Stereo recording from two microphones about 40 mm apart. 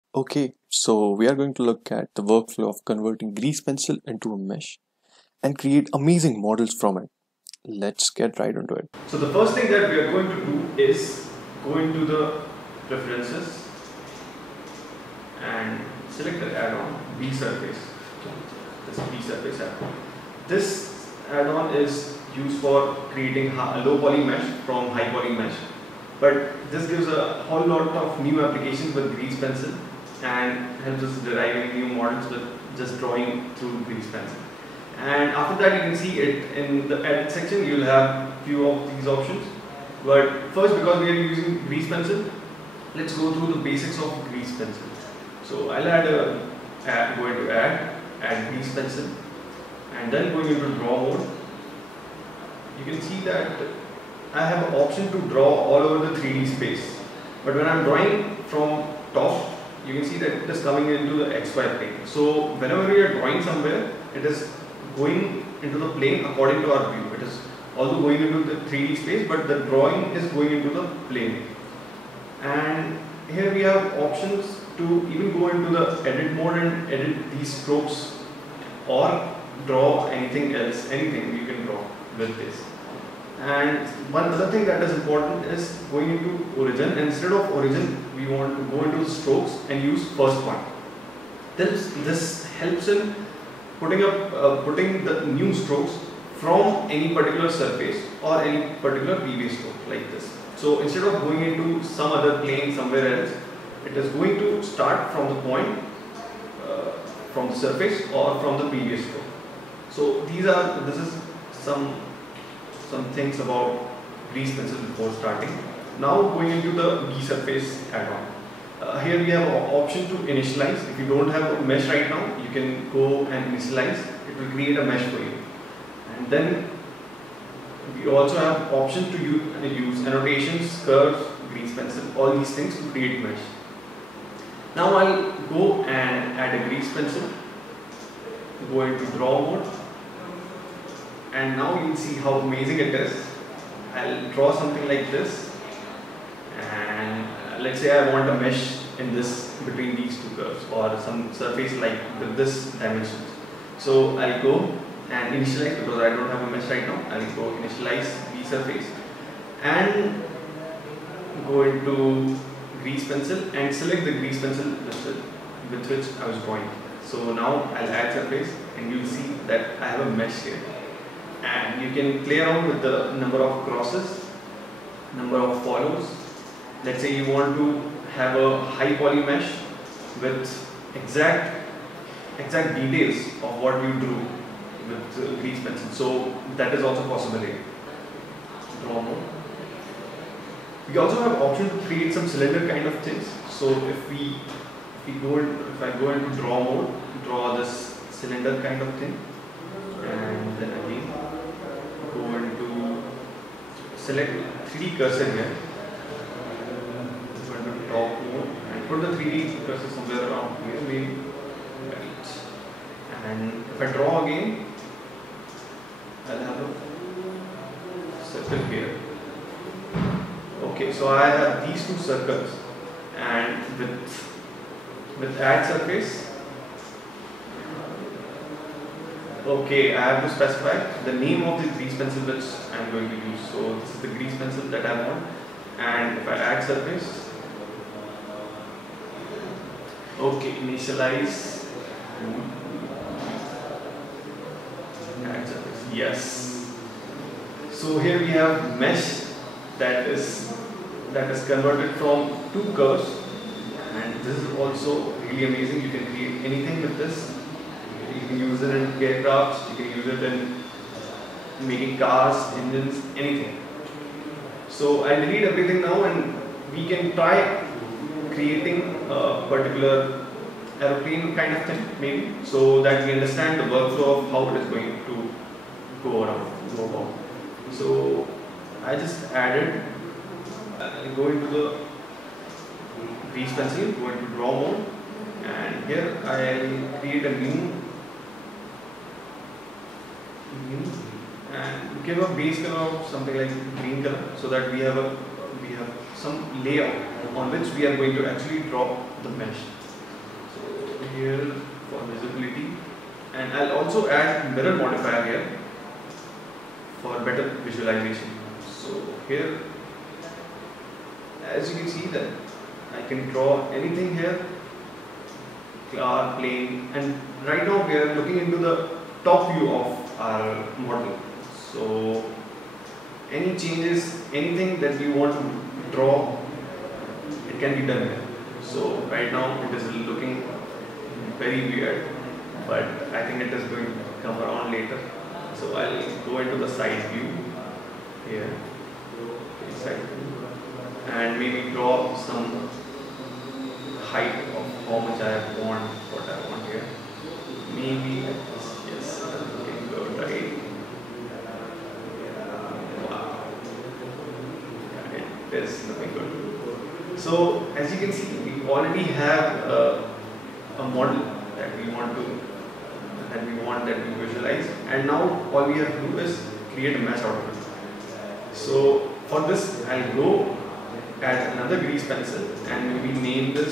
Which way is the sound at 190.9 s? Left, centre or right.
Centre.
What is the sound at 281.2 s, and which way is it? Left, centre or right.
Speech, centre.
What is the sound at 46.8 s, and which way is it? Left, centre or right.
A man's voice, centre.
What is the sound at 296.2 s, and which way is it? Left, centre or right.
Speech, centre.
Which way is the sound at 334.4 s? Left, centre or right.
Centre.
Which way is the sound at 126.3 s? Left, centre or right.
Centre.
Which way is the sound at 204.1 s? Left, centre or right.
Centre.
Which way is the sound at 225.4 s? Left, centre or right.
Centre.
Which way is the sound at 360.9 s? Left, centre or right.
Centre.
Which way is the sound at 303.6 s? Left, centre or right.
Centre.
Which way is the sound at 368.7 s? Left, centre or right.
Centre.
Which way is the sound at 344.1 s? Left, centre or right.
Centre.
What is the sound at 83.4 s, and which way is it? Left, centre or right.
Speech, centre.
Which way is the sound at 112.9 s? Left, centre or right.
Centre.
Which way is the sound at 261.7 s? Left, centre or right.
Centre.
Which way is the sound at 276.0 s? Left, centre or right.
Centre.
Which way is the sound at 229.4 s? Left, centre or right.
Centre.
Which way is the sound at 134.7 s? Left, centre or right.
Centre.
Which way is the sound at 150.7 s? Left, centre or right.
Centre.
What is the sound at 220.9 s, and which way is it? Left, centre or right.
A man's voice, centre.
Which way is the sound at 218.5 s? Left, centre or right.
Centre.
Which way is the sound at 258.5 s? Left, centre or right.
Centre.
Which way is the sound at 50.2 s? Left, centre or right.
Centre.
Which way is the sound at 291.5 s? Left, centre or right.
Centre.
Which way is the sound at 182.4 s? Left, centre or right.
Centre.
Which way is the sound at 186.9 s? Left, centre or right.
Centre.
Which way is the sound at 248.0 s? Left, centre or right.
Centre.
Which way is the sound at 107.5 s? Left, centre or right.
Centre.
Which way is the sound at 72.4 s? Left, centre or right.
Centre.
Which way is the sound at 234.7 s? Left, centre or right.
Centre.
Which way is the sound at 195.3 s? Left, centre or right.
Centre.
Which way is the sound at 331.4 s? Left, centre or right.
Centre.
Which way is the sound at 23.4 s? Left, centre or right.
Centre.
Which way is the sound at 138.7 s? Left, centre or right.
Centre.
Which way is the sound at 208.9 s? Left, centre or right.
Centre.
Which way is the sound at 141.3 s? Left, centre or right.
Centre.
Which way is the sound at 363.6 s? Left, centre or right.
Centre.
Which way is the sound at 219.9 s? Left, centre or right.
Left.